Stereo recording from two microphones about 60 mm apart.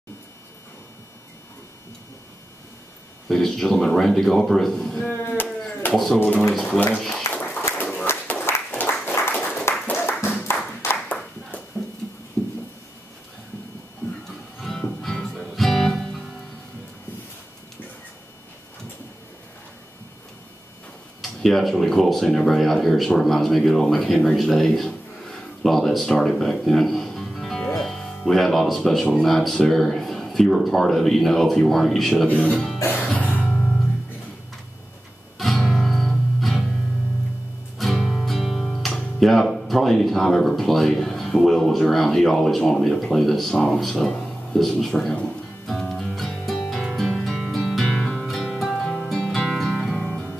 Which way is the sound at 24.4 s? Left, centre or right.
Centre.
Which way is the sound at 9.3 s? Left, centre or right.
Left.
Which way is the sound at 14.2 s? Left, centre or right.
Centre.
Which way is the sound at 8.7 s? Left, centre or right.
Left.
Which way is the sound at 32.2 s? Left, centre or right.
Centre.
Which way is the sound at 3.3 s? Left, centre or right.
Centre.